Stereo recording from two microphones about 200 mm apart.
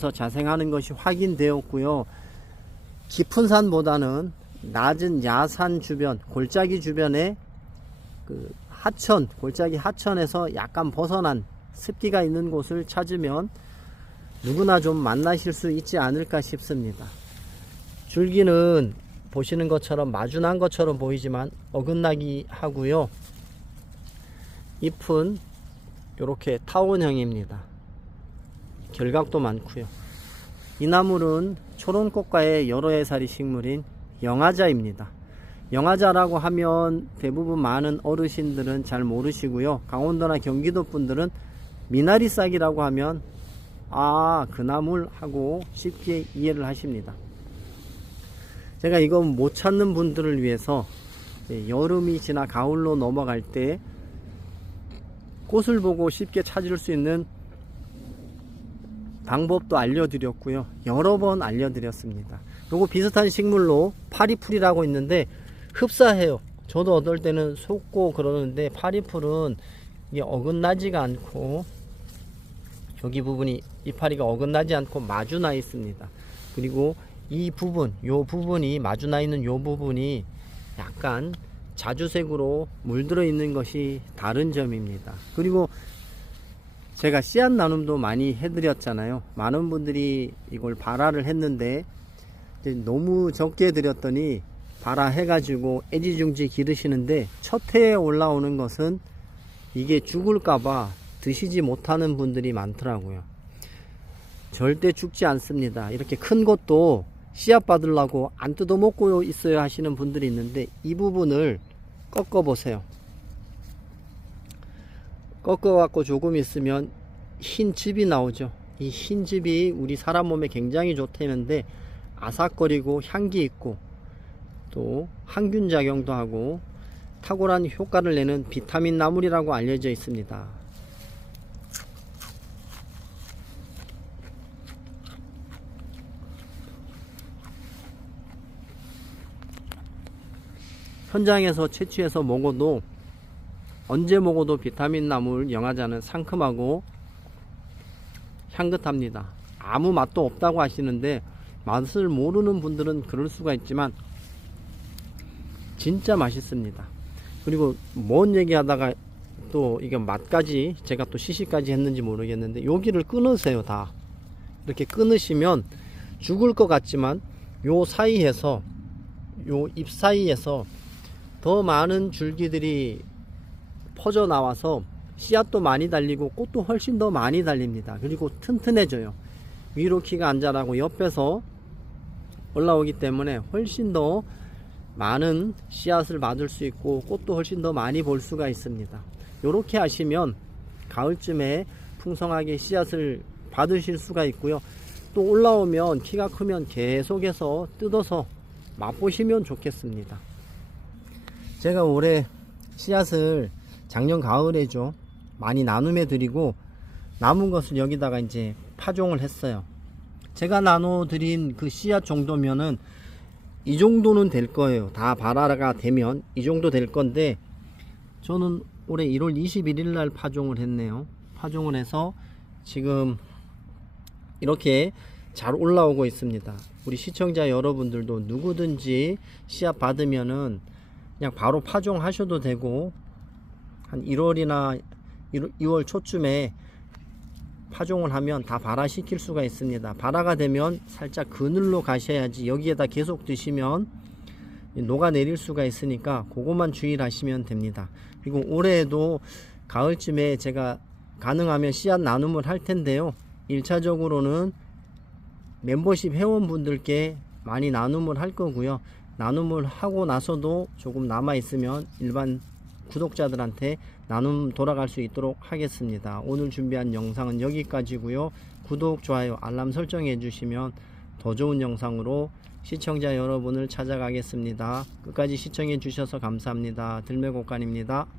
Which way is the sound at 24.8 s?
10° right (ahead or behind).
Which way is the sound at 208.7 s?
5° right (ahead or behind).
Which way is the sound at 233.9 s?
5° right (ahead or behind).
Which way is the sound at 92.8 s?
20° right (ahead or behind).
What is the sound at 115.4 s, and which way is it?
Speech, 5° right (ahead or behind).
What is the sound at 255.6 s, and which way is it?
A man's voice, centre (ahead or behind).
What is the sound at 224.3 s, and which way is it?
Speech, centre (ahead or behind).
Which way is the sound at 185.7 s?
10° right (ahead or behind).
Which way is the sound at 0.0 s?
10° right (ahead or behind).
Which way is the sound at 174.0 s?
10° right (ahead or behind).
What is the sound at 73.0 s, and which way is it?
Speech, centre (ahead or behind).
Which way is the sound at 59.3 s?
10° right (ahead or behind).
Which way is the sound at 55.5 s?
10° right (ahead or behind).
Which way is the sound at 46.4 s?
10° right (ahead or behind).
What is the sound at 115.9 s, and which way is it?
Speech, 5° right (ahead or behind).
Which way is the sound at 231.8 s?
Centre (ahead or behind).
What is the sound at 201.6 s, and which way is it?
Speech, 15° right (ahead or behind).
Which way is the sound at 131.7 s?
15° right (ahead or behind).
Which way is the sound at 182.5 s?
10° right (ahead or behind).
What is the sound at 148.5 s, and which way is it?
A man's voice, 5° right (ahead or behind).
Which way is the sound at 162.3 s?
5° right (ahead or behind).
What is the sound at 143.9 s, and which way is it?
A man's voice, 10° right (ahead or behind).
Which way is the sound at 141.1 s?
10° right (ahead or behind).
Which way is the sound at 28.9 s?
5° right (ahead or behind).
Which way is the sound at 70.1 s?
5° right (ahead or behind).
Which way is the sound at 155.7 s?
5° right (ahead or behind).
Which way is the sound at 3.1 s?
20° right (ahead or behind).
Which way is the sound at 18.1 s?
10° right (ahead or behind).